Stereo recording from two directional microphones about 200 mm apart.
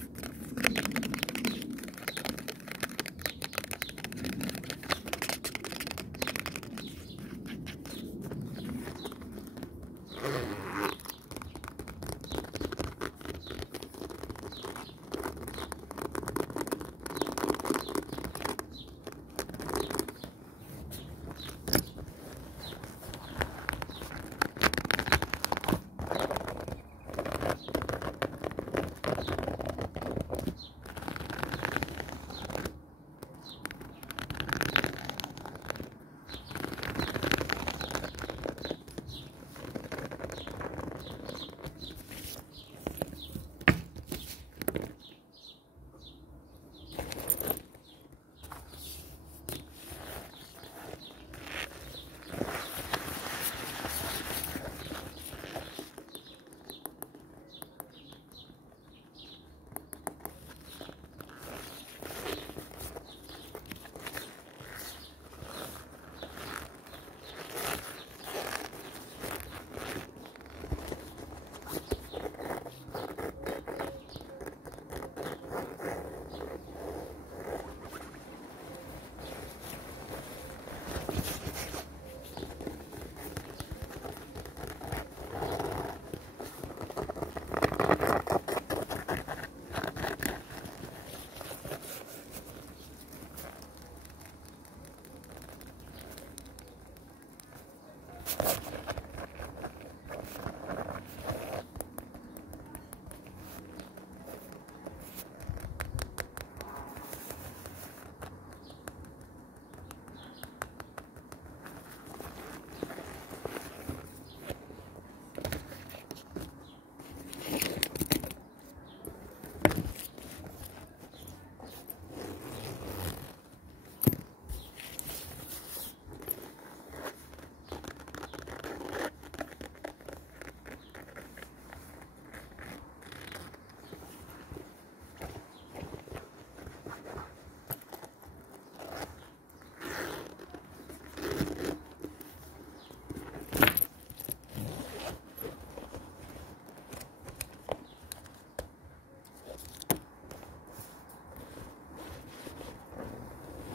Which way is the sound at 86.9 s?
15° left (ahead or behind).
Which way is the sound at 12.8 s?
5° left (ahead or behind).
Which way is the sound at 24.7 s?
20° left (ahead or behind).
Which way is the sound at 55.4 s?
Centre (ahead or behind).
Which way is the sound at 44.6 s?
55° right (ahead or behind).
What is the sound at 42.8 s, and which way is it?
Horse, 35° right (ahead or behind).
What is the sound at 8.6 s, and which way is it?
Bird, 5° left (ahead or behind).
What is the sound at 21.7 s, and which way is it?
Biting, 25° left (ahead or behind).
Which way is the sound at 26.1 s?
15° left (ahead or behind).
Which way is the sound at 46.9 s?
40° left (ahead or behind).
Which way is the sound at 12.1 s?
20° left (ahead or behind).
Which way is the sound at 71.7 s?
10° left (ahead or behind).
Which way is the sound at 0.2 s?
Centre (ahead or behind).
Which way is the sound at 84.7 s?
15° left (ahead or behind).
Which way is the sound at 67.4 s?
Centre (ahead or behind).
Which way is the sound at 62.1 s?
Centre (ahead or behind).